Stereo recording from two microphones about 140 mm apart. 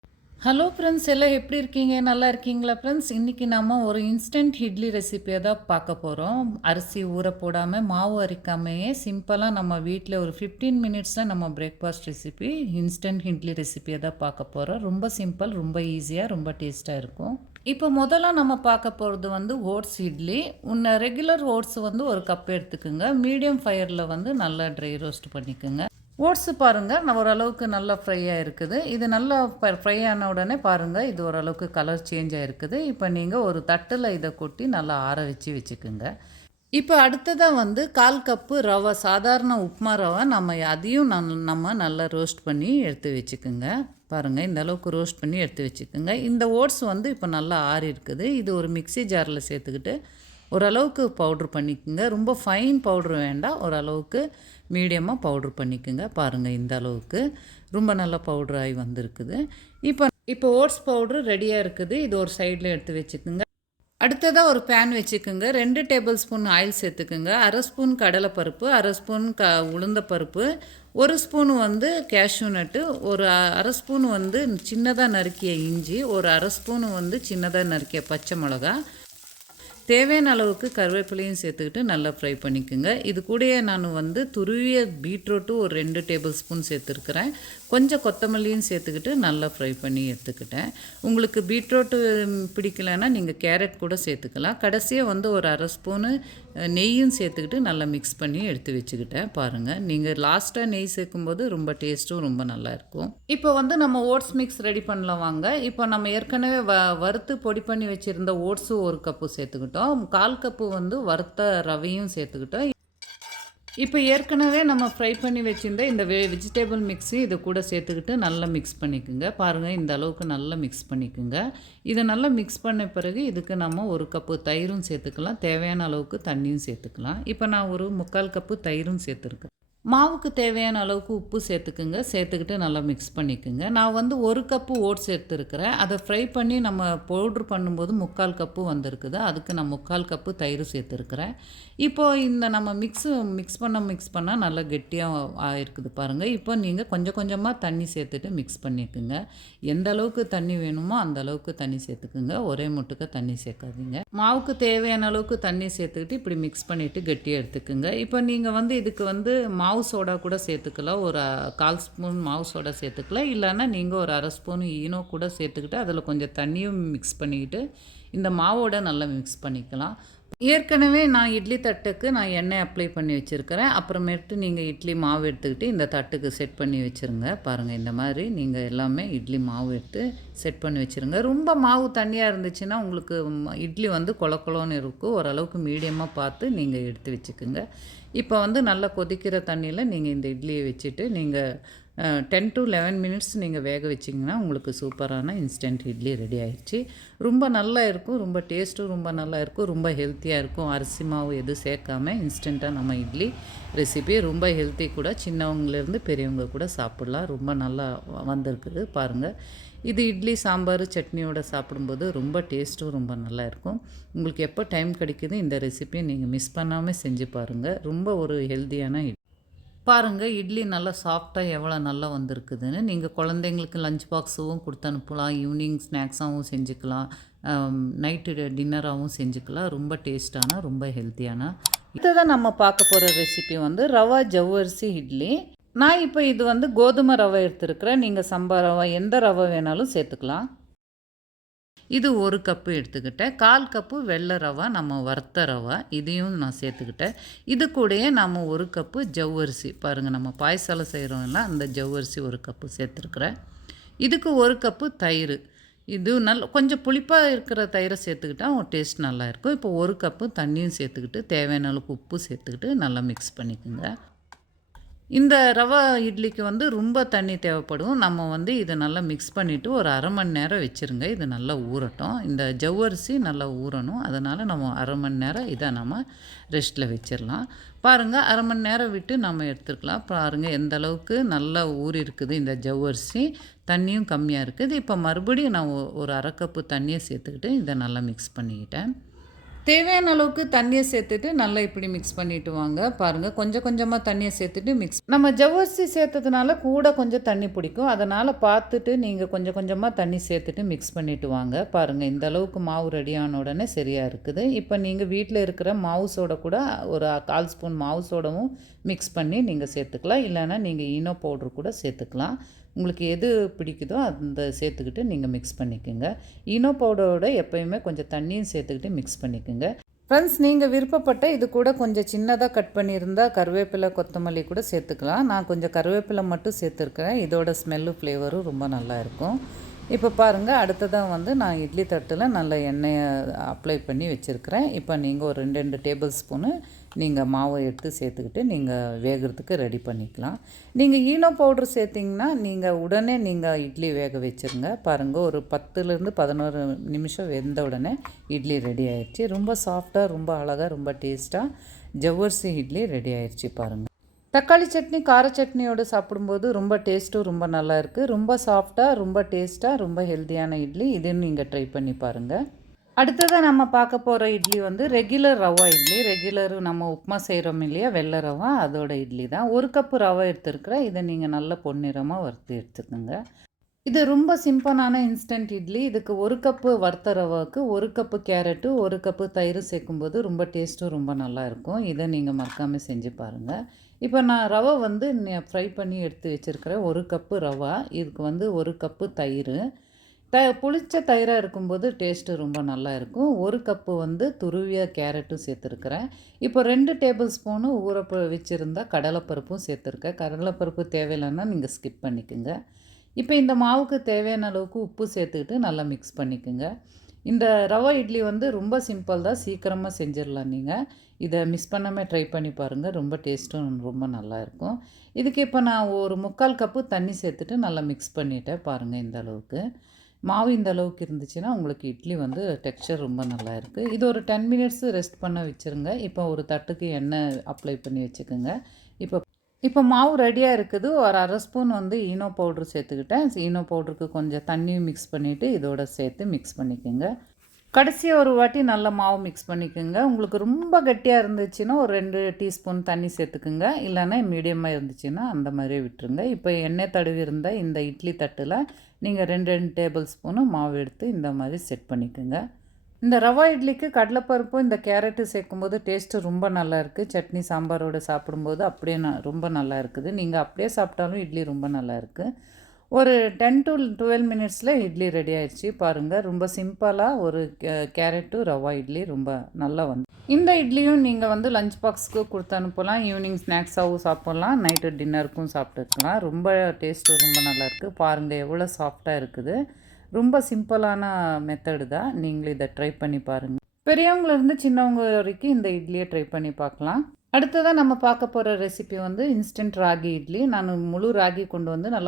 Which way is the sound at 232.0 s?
25° right (ahead or behind).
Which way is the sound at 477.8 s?
20° right (ahead or behind).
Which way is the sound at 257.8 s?
30° right (ahead or behind).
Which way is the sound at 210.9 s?
30° right (ahead or behind).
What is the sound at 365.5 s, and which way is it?
Speech, centre (ahead or behind).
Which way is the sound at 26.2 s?
30° right (ahead or behind).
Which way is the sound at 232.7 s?
Centre (ahead or behind).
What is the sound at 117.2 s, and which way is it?
Speech, 40° right (ahead or behind).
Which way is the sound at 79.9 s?
40° right (ahead or behind).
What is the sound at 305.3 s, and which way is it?
A woman's voice, 25° right (ahead or behind).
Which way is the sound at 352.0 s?
20° right (ahead or behind).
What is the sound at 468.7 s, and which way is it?
A woman's voice, 25° right (ahead or behind).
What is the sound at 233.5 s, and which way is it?
Speech, 25° right (ahead or behind).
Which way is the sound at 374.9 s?
25° right (ahead or behind).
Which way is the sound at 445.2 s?
25° right (ahead or behind).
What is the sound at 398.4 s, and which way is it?
A woman's voice, 30° right (ahead or behind).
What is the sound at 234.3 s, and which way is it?
A woman's voice, 25° right (ahead or behind).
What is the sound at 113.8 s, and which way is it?
Speech, 40° right (ahead or behind).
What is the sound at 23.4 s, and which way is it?
A woman's voice, 45° right (ahead or behind).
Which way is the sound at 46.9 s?
35° right (ahead or behind).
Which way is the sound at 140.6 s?
40° right (ahead or behind).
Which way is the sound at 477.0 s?
Centre (ahead or behind).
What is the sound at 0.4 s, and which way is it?
A woman's voice, 40° right (ahead or behind).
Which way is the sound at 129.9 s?
40° right (ahead or behind).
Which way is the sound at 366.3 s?
20° right (ahead or behind).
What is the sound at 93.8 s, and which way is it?
Speech, 40° right (ahead or behind).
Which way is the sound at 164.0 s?
40° right (ahead or behind).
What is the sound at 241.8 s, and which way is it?
Speech, 30° right (ahead or behind).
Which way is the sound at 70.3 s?
40° right (ahead or behind).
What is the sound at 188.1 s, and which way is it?
A woman's voice, 30° right (ahead or behind).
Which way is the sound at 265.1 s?
30° right (ahead or behind).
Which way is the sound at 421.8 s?
30° right (ahead or behind).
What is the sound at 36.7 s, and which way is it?
A woman's voice, 40° right (ahead or behind).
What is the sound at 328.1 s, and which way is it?
A woman's voice, 20° right (ahead or behind).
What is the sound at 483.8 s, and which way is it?
A woman's voice, 30° right (ahead or behind).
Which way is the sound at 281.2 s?
35° right (ahead or behind).